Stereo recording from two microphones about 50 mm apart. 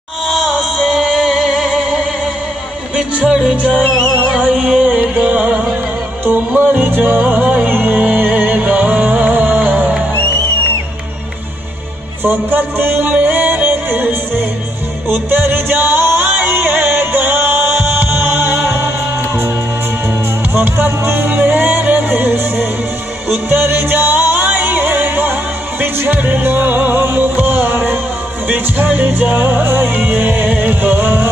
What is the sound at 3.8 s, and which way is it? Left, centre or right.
Music, centre.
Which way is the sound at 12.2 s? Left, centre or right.
Right.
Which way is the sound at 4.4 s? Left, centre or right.
Right.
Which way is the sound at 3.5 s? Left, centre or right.
Right.